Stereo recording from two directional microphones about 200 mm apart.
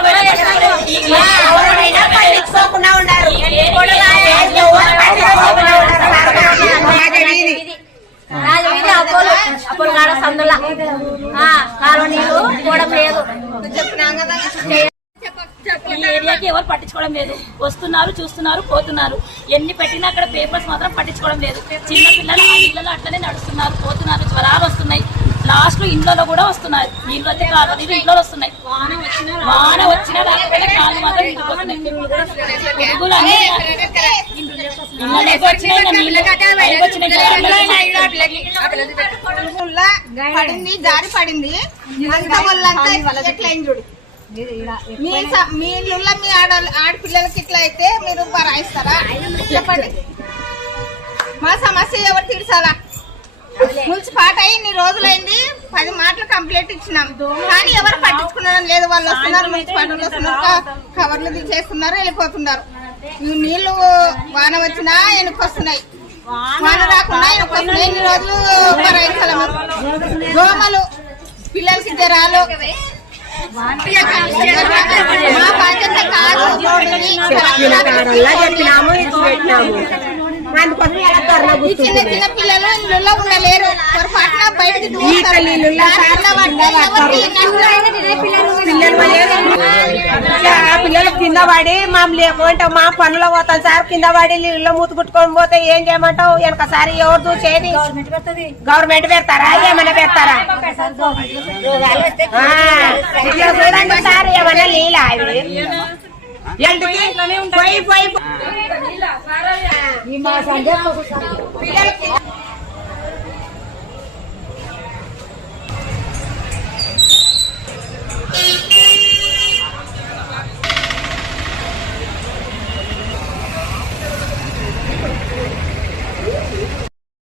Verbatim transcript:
అప్పుడు కాడ సందులా కాలువ నీళ్ళు పోవడం లేదు. ఈ ఏరియాకి ఎవరు పట్టించుకోవడం లేదు. వస్తున్నారు, చూస్తున్నారు, పోతున్నారు. ఎన్ని పెట్టినా అక్కడ పేపర్స్ మాత్రం పట్టించుకోవడం లేదు. చిన్న పిల్లలు ఆ నీళ్ళలో అట్లనే నడుస్తున్నారు, పోతున్నారు. జ్వరాలు వస్తున్నాయి. లాస్ట్ లో ఇంట్లో కూడా వస్తున్నాయి. నీళ్ళు వచ్చే కాలువ నీళ్ళు ఇంట్లో వస్తున్నాయి. వాన వచ్చినా రాకపోయినా కాళ్ళు మాత్రం ఇంటికి వస్తున్నాయి. పురుగులు అన్ని పడింది, జారి పడింది. మీ ఇళ్ళ మీ ఆడ ఆడపిల్లలకి ఇట్లా అయితే మీరు రాయిస్తారా? చెప్పండి. మా సమస్య ఎవరు తీర్చాలా? మున్సిపాలిటీ ఇన్ని రోజులైంది, పది మాటలు కంప్లైంట్ ఇచ్చినాం, కానీ ఎవరు పట్టించుకునడం లేదు. వాళ్ళు వస్తున్నారు, మున్సిపాలిటీలో వస్తున్నారు, కవర్లు తీసేస్తున్నారు, వెళ్ళిపోతున్నారు. నీళ్లు వాన వచ్చినా వెనుకొస్తున్నాయి, వాన రాకుండా వెనుకొస్తున్నాయి. ఎన్ని రోజులు దోమలు, పిల్లలకి జ్వరాలు. మా బాధ్యత కాదు. చిన్న చిన్న పిల్లలు ఇళ్ళలో ఉండలేరు. పొరపాటున బయటకు పిల్లలు కింద పడి మాము లేకుంటావు. మా పనులు పోతాం సార్, కింద పడి ఇల్లు మూత కుట్టుకొని పోతే ఏం చేయమంటావు? వెనకసారి ఎవరు చూసేది? గవర్నమెంట్ పెడతారా? ఏమైనా పెడతారా? చూడండి సార్, ఏమన్నా లీలా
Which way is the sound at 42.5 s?
15° left (ahead or behind).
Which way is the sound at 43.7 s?
20° left (ahead or behind).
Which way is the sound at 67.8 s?
20° left (ahead or behind).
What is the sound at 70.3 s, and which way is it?
Speech, 20° left (ahead or behind).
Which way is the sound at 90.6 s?
5° left (ahead or behind).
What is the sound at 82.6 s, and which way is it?
Speech, 20° left (ahead or behind).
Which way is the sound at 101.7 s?
35° left (ahead or behind).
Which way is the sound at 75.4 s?
20° left (ahead or behind).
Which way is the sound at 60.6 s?
20° left (ahead or behind).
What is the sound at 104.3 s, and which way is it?
A woman's voice, 5° left (ahead or behind).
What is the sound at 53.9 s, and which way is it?
A woman's voice, 15° left (ahead or behind).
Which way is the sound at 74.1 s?
Centre (ahead or behind).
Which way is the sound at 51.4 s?
20° left (ahead or behind).